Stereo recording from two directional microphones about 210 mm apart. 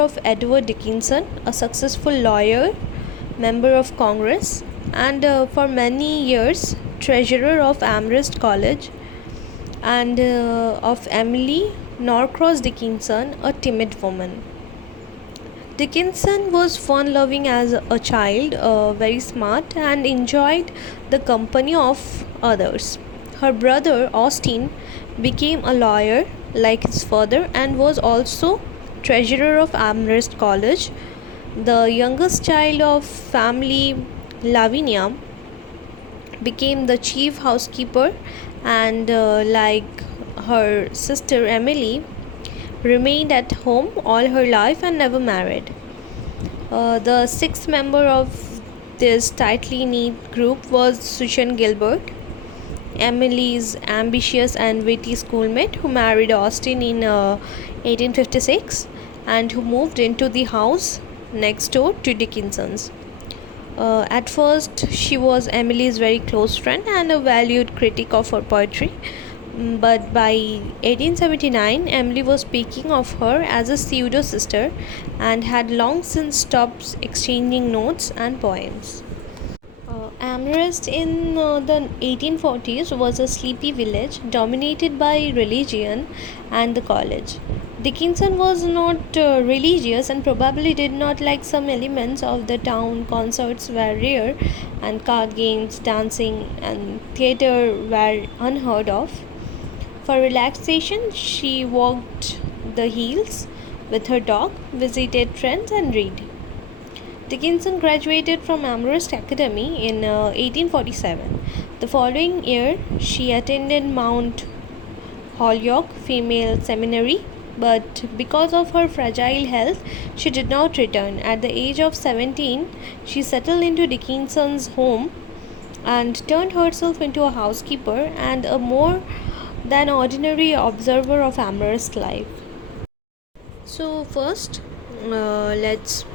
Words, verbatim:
of Edward Dickinson, a successful lawyer, member of Congress, and uh, for many years treasurer of Amherst College, and uh, of Emily Norcross Dickinson, a timid woman. Dickinson was fun-loving as a child, uh, very smart, and enjoyed the company of others. Her brother Austin became a lawyer like his father and was also treasurer of Amherst College. The youngest child of family, Lavinia, became the chief housekeeper, and uh, like her sister Emily, remained at home all her life and never married. Uh, the sixth member of this tightly knit group was Susan Gilbert, Emily's ambitious and witty schoolmate, who married Austin in uh, eighteen fifty-six and who moved into the house next door to Dickinson's. Uh, at first, she was Emily's very close friend and a valued critic of her poetry. But by eighteen seventy-nine, Emily was speaking of her as a pseudo-sister and had long since stopped exchanging notes and poems. Uh, Amherst in uh, the eighteen forties was a sleepy village dominated by religion and the college. Dickinson was not uh, religious and probably did not like some elements of the town. Concerts were rare and card games, dancing and theatre were unheard of. For relaxation, she walked the hills with her dog, visited friends and read. Dickinson graduated from Amherst Academy in uh, eighteen forty-seven. The following year, she attended Mount Holyoke Female Seminary, but because of her fragile health, she did not return. At the age of seventeen, she settled into Dickinson's home and turned herself into a housekeeper and a more than ordinary observer of Amherst life. So first, uh, let's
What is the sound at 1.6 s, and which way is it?
A woman's voice, 40° left (ahead or behind).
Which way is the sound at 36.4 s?
45° left (ahead or behind).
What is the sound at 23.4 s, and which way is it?
A woman's voice, 45° left (ahead or behind).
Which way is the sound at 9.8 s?
45° left (ahead or behind).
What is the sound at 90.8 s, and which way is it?
A woman's voice, 35° left (ahead or behind).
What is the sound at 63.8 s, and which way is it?
Speech, 45° left (ahead or behind).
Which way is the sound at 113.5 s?
35° left (ahead or behind).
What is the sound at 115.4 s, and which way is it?
Speech, 40° left (ahead or behind).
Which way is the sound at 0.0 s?
45° left (ahead or behind).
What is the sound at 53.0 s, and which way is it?
A woman's voice, 45° left (ahead or behind).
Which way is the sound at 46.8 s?
45° left (ahead or behind).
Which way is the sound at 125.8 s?
40° left (ahead or behind).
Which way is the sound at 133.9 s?
40° left (ahead or behind).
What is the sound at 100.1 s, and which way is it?
A woman's voice, 35° left (ahead or behind).